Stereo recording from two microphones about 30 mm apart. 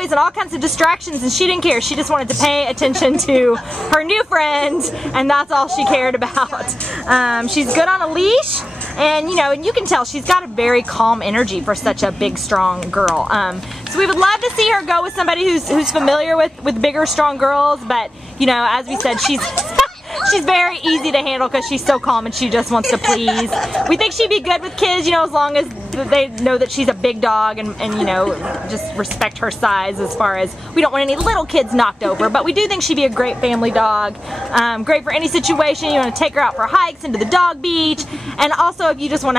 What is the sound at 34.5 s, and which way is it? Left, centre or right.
A woman's voice, centre.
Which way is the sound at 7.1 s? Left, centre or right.
Centre.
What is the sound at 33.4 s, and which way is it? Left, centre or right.
A woman's voice, centre.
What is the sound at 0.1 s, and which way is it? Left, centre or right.
Speech, centre.